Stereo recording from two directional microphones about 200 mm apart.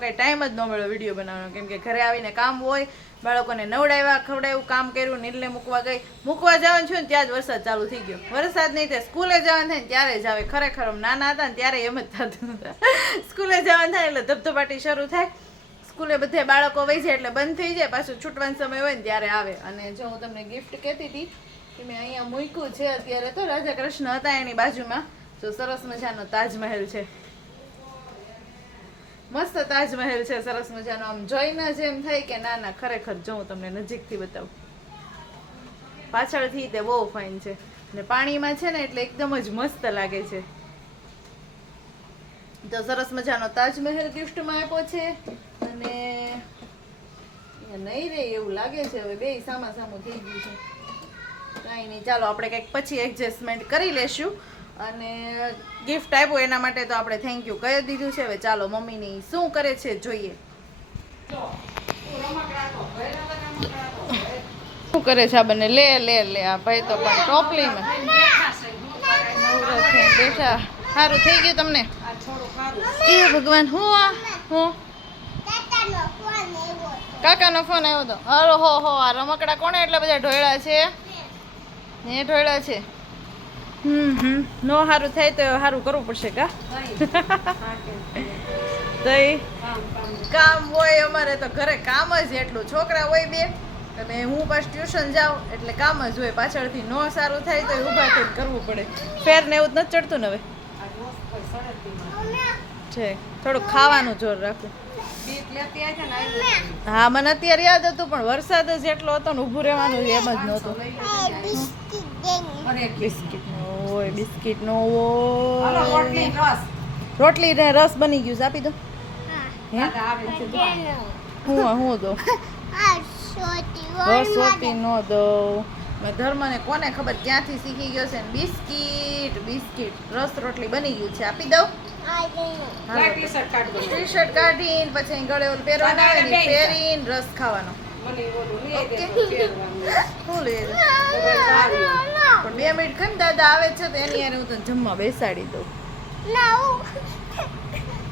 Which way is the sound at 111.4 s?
15° left (ahead or behind).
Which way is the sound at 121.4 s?
Centre (ahead or behind).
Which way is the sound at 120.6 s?
40° left (ahead or behind).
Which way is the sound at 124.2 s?
20° left (ahead or behind).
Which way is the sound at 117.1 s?
15° left (ahead or behind).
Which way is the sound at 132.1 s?
20° right (ahead or behind).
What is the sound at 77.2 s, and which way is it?
A woman's voice, 5° right (ahead or behind).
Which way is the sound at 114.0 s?
10° left (ahead or behind).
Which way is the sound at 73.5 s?
10° left (ahead or behind).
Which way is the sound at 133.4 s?
30° left (ahead or behind).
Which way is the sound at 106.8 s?
Centre (ahead or behind).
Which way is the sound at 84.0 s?
10° right (ahead or behind).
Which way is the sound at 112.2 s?
Centre (ahead or behind).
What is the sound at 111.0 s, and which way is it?
A woman's voice, 10° left (ahead or behind).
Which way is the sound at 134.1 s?
5° right (ahead or behind).